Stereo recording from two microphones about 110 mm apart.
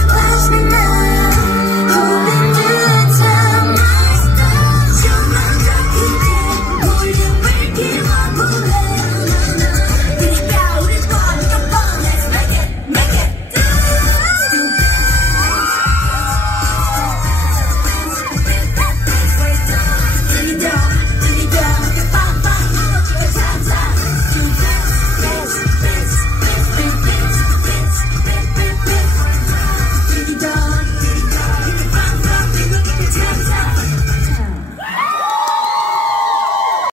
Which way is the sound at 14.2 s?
20° left (ahead or behind).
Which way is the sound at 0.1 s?
30° left (ahead or behind).